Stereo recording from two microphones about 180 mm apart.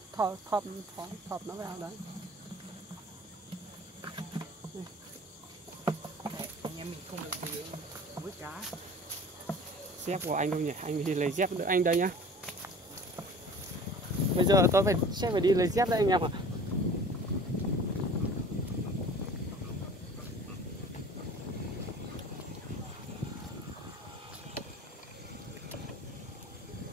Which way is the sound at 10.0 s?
40° right (ahead or behind).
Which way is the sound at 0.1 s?
20° right (ahead or behind).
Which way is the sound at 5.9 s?
25° right (ahead or behind).